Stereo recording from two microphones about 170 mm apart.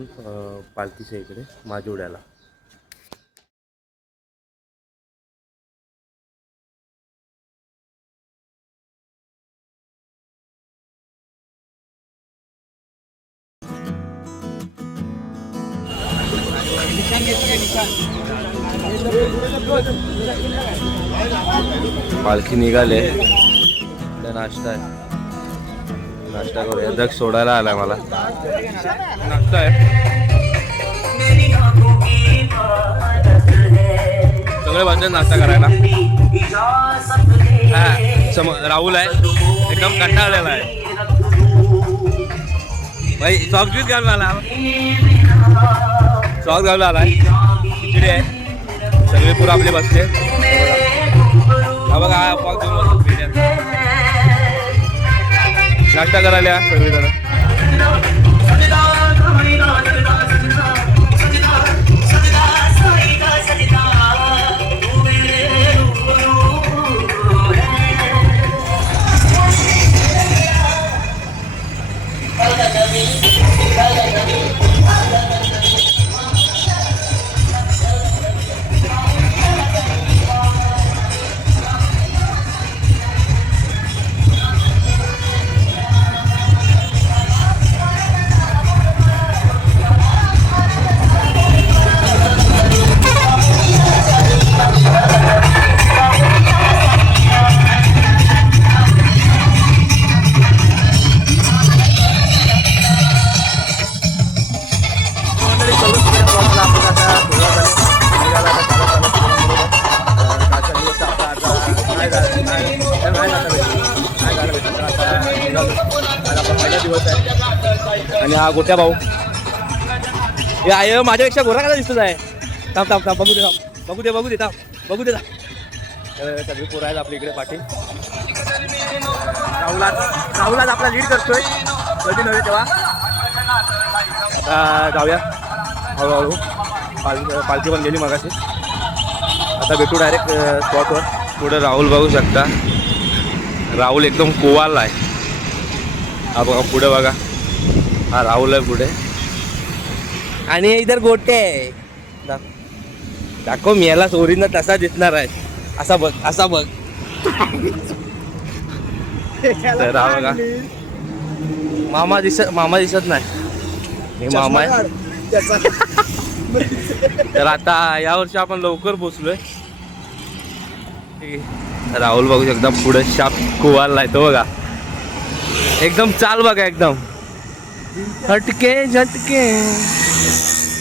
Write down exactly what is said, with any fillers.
पालखीच्या इकडे माजिवड्याला. पालखी निघाले, नाश्ता आहे, नाश्ता करूया. जग सोडायला आलाय मला, नाश्ता आहे. सगळे बसले नाश्ता करायला. हा राहुल आहे, एकदम कंटाळलेला आहे भाई. सॉफ्ट ज्यूस घालून आला, सॉस घालून आलाय. खिचडी आहे, सगळे पूर आपले बसले. हा बघा, हा पॉक नाश्ता करायला सगळे जण. आणि हा गोट्या भाऊ, हे आहे माझ्यापेक्षा गोरा कसा दिसतोच आहे. थांब थांब थांब बघू दे, बघू दे बघू दे थांब बघू दे. सगळी पोरं आहेत आपल्या इकडे पाठी. राहुलाच राहुलाच आपला लीड करतोय कधी नव्हे तेव्हा. आता जाऊया हळूहळू. पालखी पालखी पण गेली मगाशी. आता भेटू डायरेक्ट स्पॉटवर. पुढे राहुल बघू शकता, राहुल एकदम कोवाला आहे. हा बघा पुढे बघा, हा राहुल आहे पुढे. आणि इधर गोटे आहे, दाखव मी याला चोरीनं तसा दिसणार आहे. असा बघ असा बघ. तर हा बघा, मामा दिसत मामा दिसत नाही, हे मामा आहे. तर आता यावर्षी आपण लवकर पोचलोय. राहुल बघू शकता पुढे शाप कोवाला आहे तो बघा. एकदम चाल बघा, एकदम हटके झटके.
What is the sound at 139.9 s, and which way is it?
Speech, 10° left (ahead or behind).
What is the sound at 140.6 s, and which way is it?
Speech, centre (ahead or behind).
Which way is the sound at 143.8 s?
10° left (ahead or behind).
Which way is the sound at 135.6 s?
10° right (ahead or behind).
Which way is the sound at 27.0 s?
5° left (ahead or behind).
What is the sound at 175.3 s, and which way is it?
Vehicle, 35° left (ahead or behind).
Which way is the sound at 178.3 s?
5° left (ahead or behind).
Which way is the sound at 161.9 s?
15° right (ahead or behind).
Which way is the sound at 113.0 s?
10° left (ahead or behind).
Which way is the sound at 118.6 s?
5° right (ahead or behind).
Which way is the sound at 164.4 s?
5° right (ahead or behind).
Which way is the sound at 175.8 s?
5° left (ahead or behind).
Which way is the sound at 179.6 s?
25° left (ahead or behind).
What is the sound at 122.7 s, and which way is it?
Speech, 15° right (ahead or behind).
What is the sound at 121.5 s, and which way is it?
Speech, 10° right (ahead or behind).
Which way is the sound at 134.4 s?
10° right (ahead or behind).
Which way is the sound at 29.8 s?
65° left (ahead or behind).